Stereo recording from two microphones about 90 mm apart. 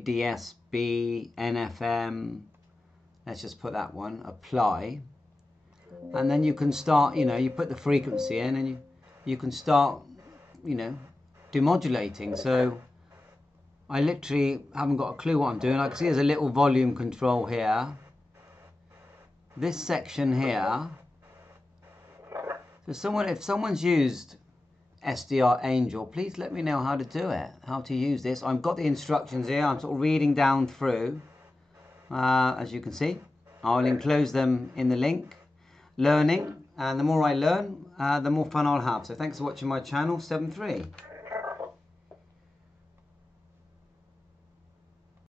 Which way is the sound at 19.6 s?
5° right (ahead or behind).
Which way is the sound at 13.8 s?
5° right (ahead or behind).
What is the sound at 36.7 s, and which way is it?
Speech, centre (ahead or behind).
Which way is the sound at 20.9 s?
25° right (ahead or behind).